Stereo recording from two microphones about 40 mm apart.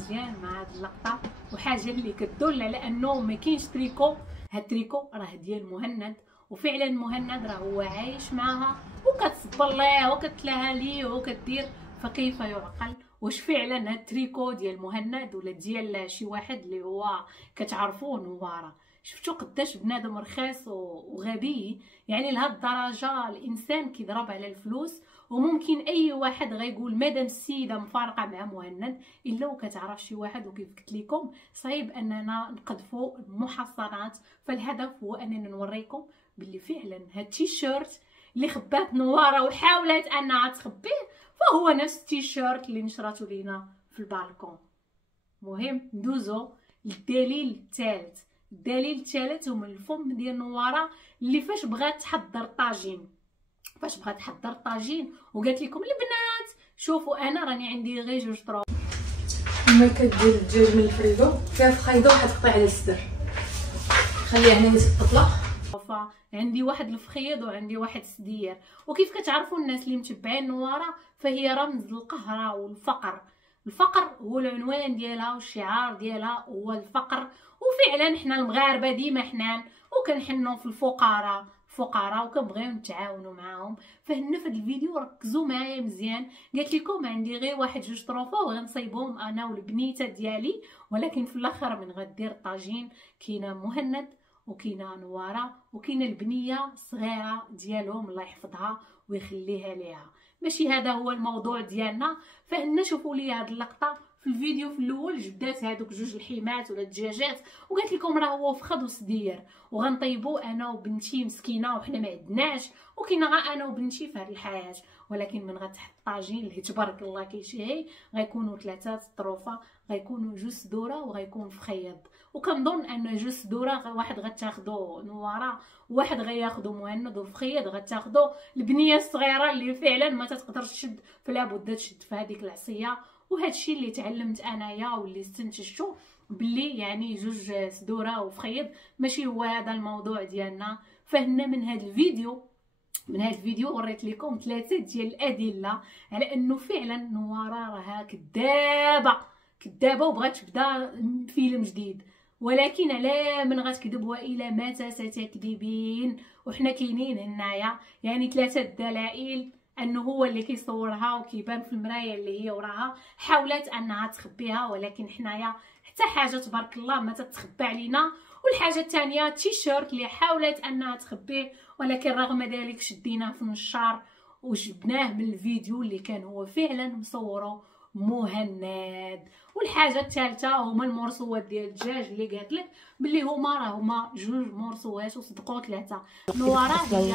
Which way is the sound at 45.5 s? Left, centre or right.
Right.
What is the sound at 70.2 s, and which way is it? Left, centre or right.
A woman's voice, right.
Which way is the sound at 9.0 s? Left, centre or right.
Right.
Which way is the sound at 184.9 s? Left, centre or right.
Right.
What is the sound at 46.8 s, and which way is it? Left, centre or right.
A woman's voice, right.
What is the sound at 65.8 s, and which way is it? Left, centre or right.
A woman's voice, right.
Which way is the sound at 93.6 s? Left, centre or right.
Right.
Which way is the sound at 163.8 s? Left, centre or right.
Right.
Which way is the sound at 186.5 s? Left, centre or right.
Centre.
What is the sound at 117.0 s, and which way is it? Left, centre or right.
Speech, right.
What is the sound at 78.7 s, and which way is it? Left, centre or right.
A woman's voice, right.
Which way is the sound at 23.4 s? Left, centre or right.
Right.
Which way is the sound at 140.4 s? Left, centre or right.
Right.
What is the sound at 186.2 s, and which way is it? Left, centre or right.
Speech, centre.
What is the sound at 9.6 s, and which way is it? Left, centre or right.
A woman's voice, right.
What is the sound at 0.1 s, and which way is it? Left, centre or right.
Speech, right.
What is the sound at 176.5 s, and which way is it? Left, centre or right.
A woman's voice, right.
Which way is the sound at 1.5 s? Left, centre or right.
Right.